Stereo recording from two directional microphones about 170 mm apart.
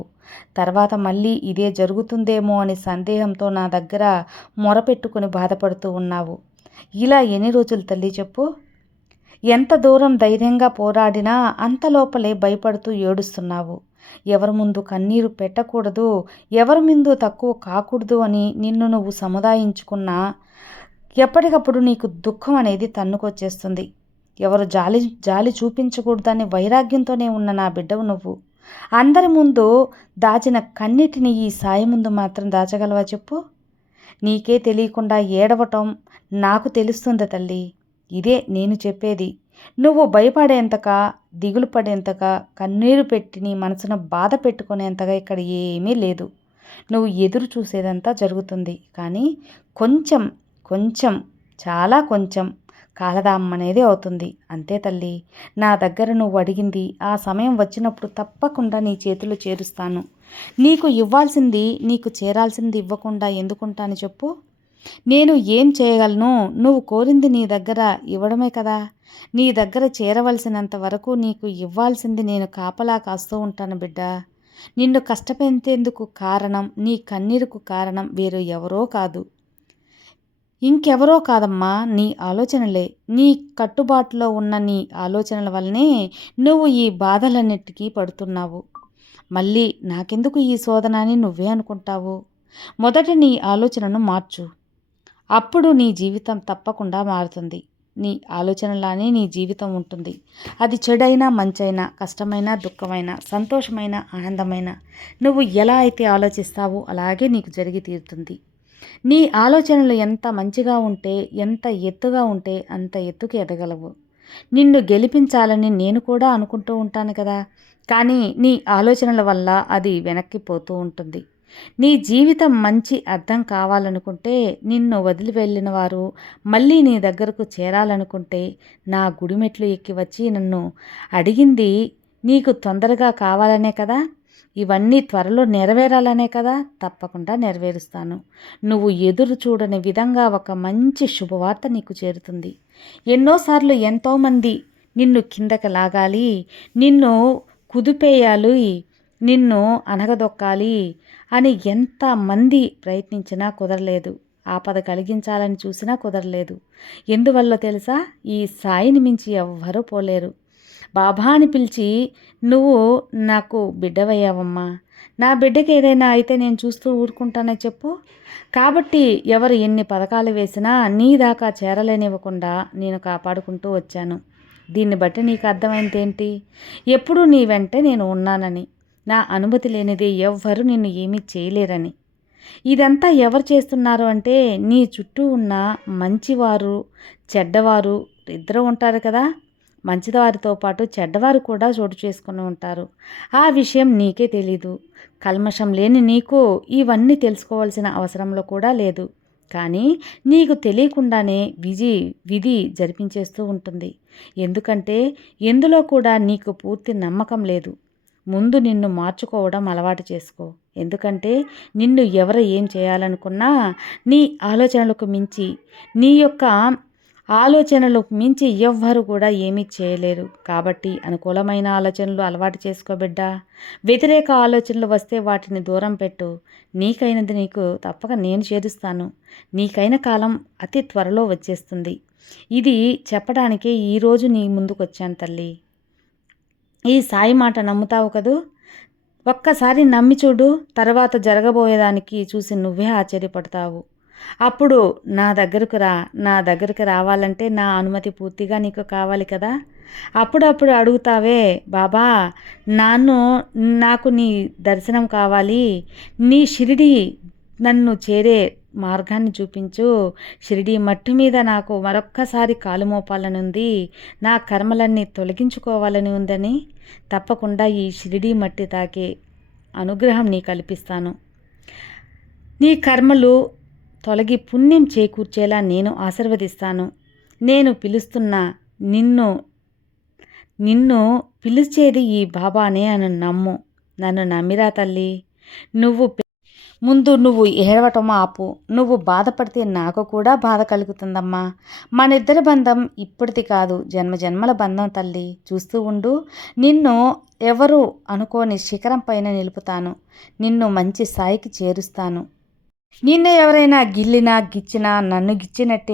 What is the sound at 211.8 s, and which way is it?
Speech, 35° left (ahead or behind).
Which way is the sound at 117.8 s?
30° left (ahead or behind).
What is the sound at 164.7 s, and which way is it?
A woman's voice, 35° left (ahead or behind).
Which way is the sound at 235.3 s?
35° left (ahead or behind).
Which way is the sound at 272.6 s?
40° left (ahead or behind).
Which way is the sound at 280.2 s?
35° left (ahead or behind).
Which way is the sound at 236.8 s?
35° left (ahead or behind).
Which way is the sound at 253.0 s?
25° left (ahead or behind).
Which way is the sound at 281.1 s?
35° left (ahead or behind).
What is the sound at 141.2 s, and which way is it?
A woman's voice, 30° left (ahead or behind).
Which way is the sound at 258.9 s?
35° left (ahead or behind).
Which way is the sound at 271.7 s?
40° left (ahead or behind).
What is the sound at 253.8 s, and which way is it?
A woman's voice, 35° left (ahead or behind).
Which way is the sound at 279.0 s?
25° left (ahead or behind).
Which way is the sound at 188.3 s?
35° left (ahead or behind).